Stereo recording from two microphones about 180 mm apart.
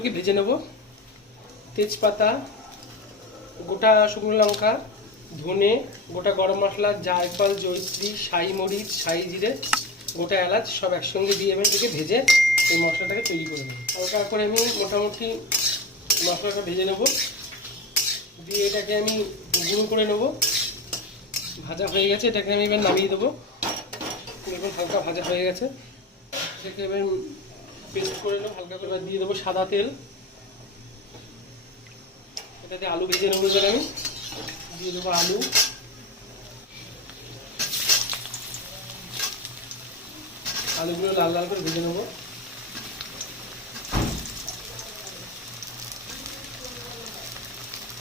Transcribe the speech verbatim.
ভেজে নেব। তেজপাতা, গোটা শুকনো লঙ্কা, ধনে, গোটা গরম মশলা, জায়ফল, জয়িত্রী, শাহি মরিচ, শাহি জিরে, গোটা এলাচ সব একসঙ্গে দিয়ে আমি এটাকে ভেজে এই মশলাটাকে তৈরি করে নেব। হালকা করে আমি মোটামুটি মশলাটা ভেজে নেব, দিয়ে এটাকে আমি গুঁড়ো করে নেব। ভাজা হয়ে গেছে, এটাকে আমি এবার নামিয়ে দেবো। দেখুন হালকা ভাজা হয়ে গেছে, এটাকে এবার পেস্ট করে নেব। হালকা করে দিয়ে দেবো সাদা তেল, এটাতে আলু ভেজে নেবো। এবার আমি দিয়ে দেবো আলু, আলুগুলো লাল লাল করে ভেজে নেবো।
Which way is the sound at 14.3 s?
60° left (ahead or behind).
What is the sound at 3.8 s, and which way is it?
Speech, 55° left (ahead or behind).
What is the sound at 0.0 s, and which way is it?
Speech, 65° left (ahead or behind).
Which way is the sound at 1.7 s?
55° left (ahead or behind).